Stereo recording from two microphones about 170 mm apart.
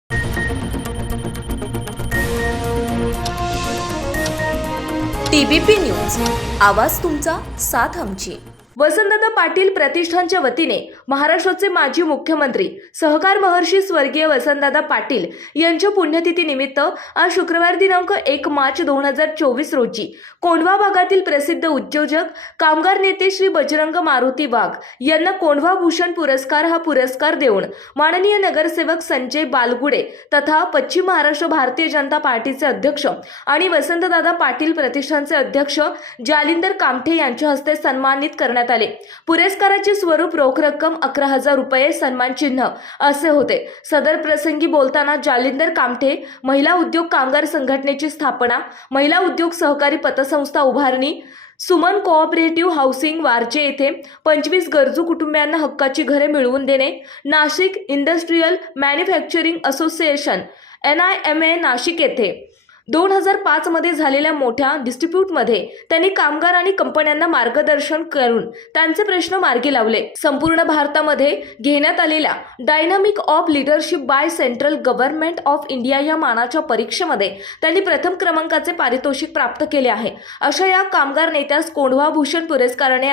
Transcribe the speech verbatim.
TBP news, आवाज तुमचा, साथ आमची। वसंतदादा पाटील प्रतिष्ठानच्या वतीने महाराष्ट्राचे माजी मुख्यमंत्री सहकार महर्षी स्वर्गीय वसंतदादा पाटील यांच्या पुण्यतिथी निमित्त आज शुक्रवार दिनांक एक मार्च दोन हजार चोवीस रोजी कोंढवा भागातील प्रसिद्ध उद्योजक कामगार नेते श्री बजरंग मारुती वाघ यांना कोंढवा भूषण पुरस्कार हा पुरस्कार देऊन माननीय नगरसेवक संजय बालगुडे तथा पश्चिम महाराष्ट्र भारतीय जनता पार्टीचे अध्यक्ष आणि वसंतदादा पाटील प्रतिष्ठानचे अध्यक्ष जालिंदर कामठे यांच्या हस्ते सन्मानित करण्यात आले। पुरस्काराचे स्वरूप रोख रक्कम अकरा हजार रुपये, सन्मान चिन्ह असे होते। सदर प्रसंगी बोलताना जालिंदर कामठे महिला उद्योग कामगार संघटनेची स्थापना, महिला उद्योग सहकारी पतसंस्था उभारणी, सुमन कोऑपरेटिव्ह हाऊसिंग वारजे येथे पंचवीस गरजू कुटुंबियांना हक्काची घरे मिळवून देणे, Nashik industrial manufacturing association N I M A Nashik येथे दोन हजार पाच मध्ये झालेल्या मोठ्या डिस्ट्रीब्यूटमध्ये त्यांनी कामगार आणि कंपन्यांना मार्गदर्शन करून त्यांचे प्रश्न मार्गी लावले। संपूर्ण भारतामध्ये घेण्यात आलेल्या dynamic of leadership by central government of India या मानाच्या परीक्षेमध्ये त्यांनी प्रथम क्रमांकाचे पारितोषिक प्राप्त केले आहे। अशा या कामगार नेत्यास कोंढवा भूषण पुरस्काराने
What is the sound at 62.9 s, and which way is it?
A woman's voice, 20° left (ahead or behind).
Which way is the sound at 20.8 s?
15° left (ahead or behind).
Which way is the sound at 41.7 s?
20° left (ahead or behind).